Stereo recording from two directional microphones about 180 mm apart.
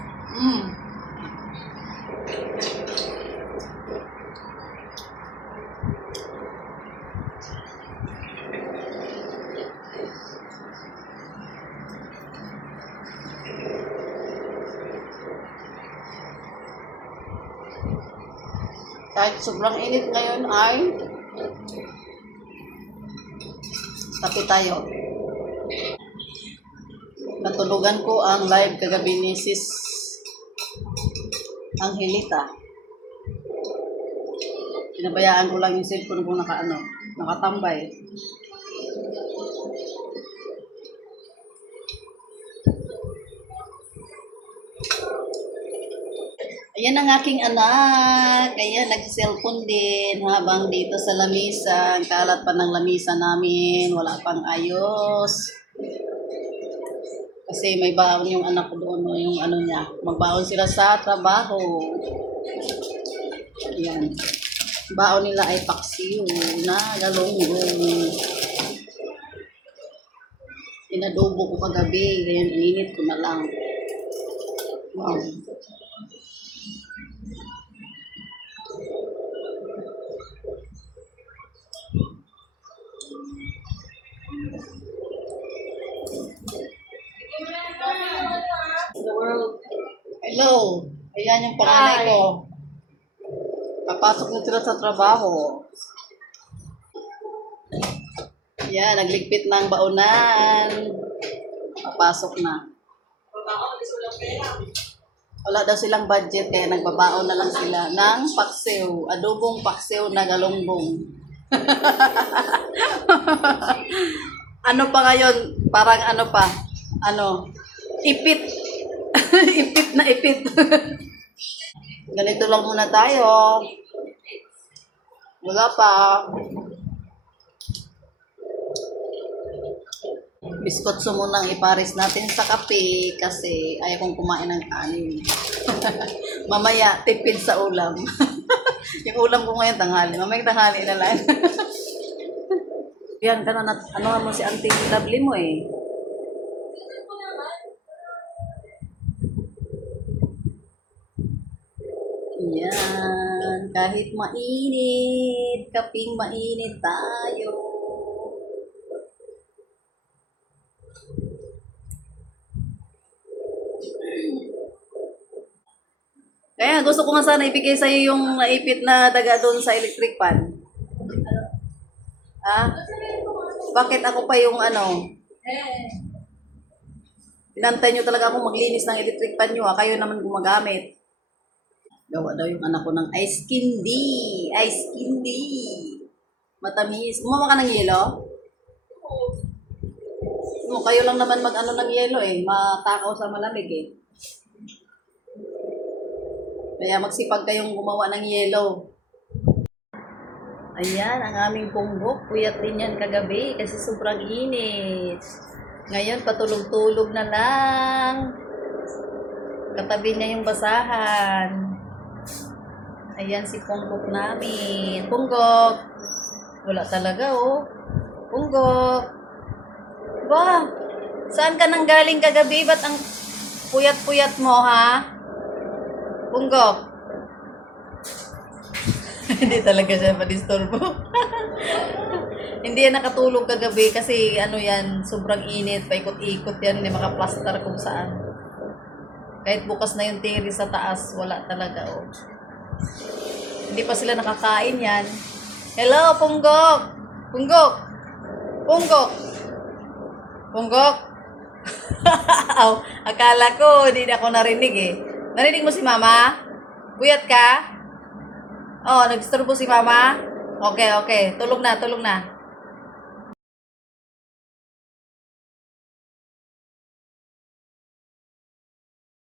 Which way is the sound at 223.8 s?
Centre (ahead or behind).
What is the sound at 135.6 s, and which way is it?
Speech, 20° right (ahead or behind).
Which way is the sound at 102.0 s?
20° right (ahead or behind).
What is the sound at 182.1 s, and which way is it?
Speech, 20° right (ahead or behind).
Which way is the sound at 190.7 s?
20° right (ahead or behind).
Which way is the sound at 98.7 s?
40° right (ahead or behind).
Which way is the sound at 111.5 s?
20° right (ahead or behind).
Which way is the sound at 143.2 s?
15° right (ahead or behind).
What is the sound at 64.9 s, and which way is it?
Speech, 15° right (ahead or behind).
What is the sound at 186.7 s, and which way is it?
Speech, 15° right (ahead or behind).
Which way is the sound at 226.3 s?
Centre (ahead or behind).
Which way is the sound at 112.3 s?
10° right (ahead or behind).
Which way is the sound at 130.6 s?
10° right (ahead or behind).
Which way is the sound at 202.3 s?
10° left (ahead or behind).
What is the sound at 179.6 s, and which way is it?
Speech, 15° right (ahead or behind).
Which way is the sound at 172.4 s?
15° right (ahead or behind).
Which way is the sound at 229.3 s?
5° left (ahead or behind).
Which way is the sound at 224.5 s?
Centre (ahead or behind).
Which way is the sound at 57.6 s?
25° right (ahead or behind).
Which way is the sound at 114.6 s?
10° right (ahead or behind).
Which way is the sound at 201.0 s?
10° left (ahead or behind).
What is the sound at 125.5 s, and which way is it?
Speech, 20° right (ahead or behind).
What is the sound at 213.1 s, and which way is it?
A woman's voice, 5° left (ahead or behind).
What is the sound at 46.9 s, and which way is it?
A woman's voice, 35° right (ahead or behind).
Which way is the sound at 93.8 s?
20° right (ahead or behind).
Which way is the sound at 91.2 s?
40° right (ahead or behind).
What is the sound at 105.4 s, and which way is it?
A woman's voice, 20° right (ahead or behind).